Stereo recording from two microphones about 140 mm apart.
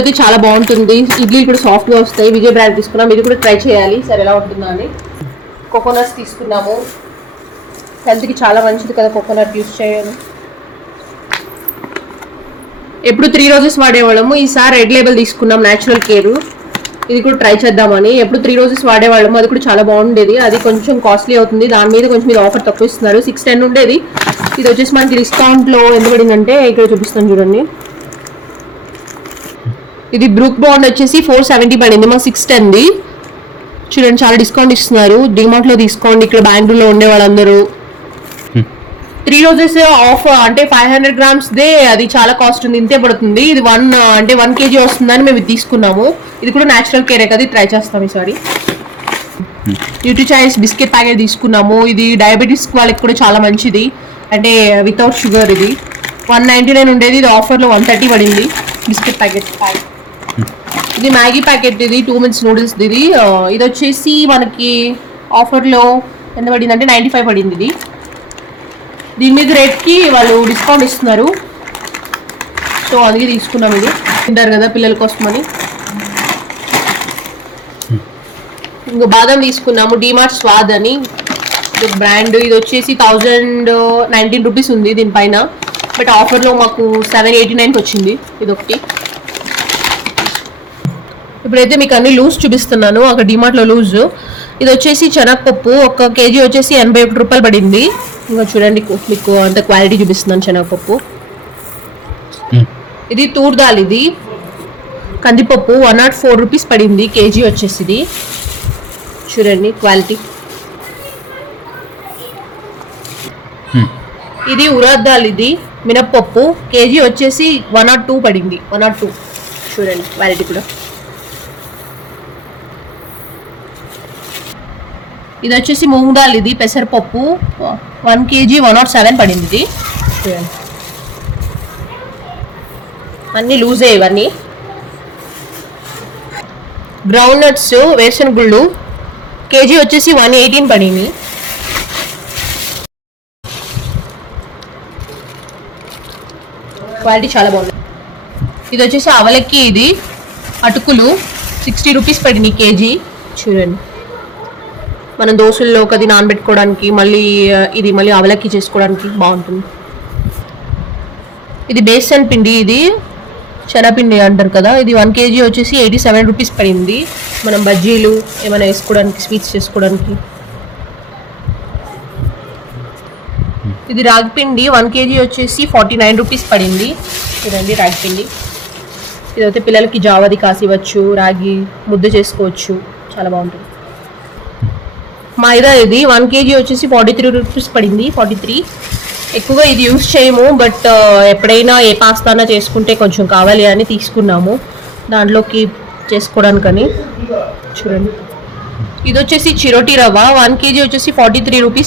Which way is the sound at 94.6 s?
90° right.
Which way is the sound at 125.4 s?
45° right (ahead or behind).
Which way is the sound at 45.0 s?
75° right (ahead or behind).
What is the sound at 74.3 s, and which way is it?
A woman's voice, 90° right.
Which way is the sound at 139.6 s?
90° right.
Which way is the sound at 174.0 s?
30° right (ahead or behind).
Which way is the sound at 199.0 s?
60° right (ahead or behind).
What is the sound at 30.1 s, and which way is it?
A woman's voice, 60° right (ahead or behind).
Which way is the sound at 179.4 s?
55° right (ahead or behind).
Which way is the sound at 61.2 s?
90° right.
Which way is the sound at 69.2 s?
60° right (ahead or behind).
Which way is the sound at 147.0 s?
70° right (ahead or behind).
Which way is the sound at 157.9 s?
70° right (ahead or behind).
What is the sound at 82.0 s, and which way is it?
Speech, 85° right.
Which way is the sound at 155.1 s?
60° right (ahead or behind).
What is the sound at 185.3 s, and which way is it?
A woman's voice, 60° right (ahead or behind).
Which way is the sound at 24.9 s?
80° right.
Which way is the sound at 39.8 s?
55° right (ahead or behind).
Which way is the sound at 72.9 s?
60° right (ahead or behind).